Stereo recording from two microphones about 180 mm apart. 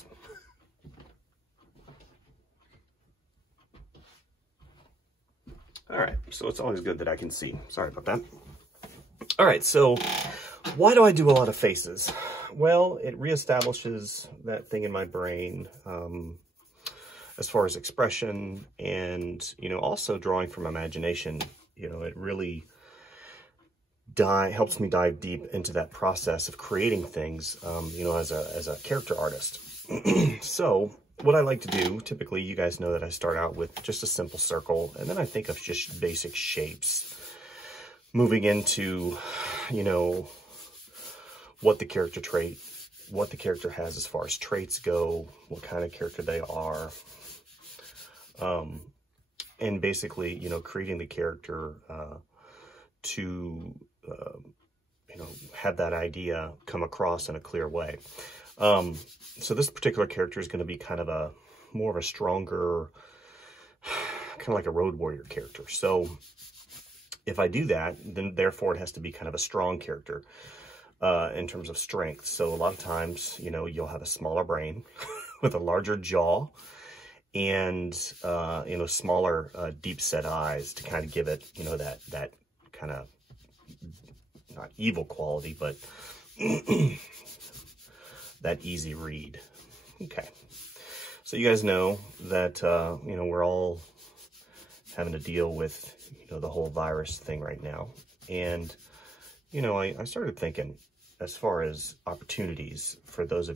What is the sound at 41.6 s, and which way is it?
Speech, centre (ahead or behind).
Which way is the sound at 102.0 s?
Centre (ahead or behind).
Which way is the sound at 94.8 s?
5° right (ahead or behind).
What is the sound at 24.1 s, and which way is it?
Speech, 15° right (ahead or behind).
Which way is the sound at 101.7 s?
15° left (ahead or behind).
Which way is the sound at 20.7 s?
5° right (ahead or behind).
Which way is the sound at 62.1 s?
5° right (ahead or behind).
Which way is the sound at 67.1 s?
Centre (ahead or behind).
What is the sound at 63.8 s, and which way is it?
Speech, centre (ahead or behind).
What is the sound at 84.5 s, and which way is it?
Speech, centre (ahead or behind).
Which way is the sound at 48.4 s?
Centre (ahead or behind).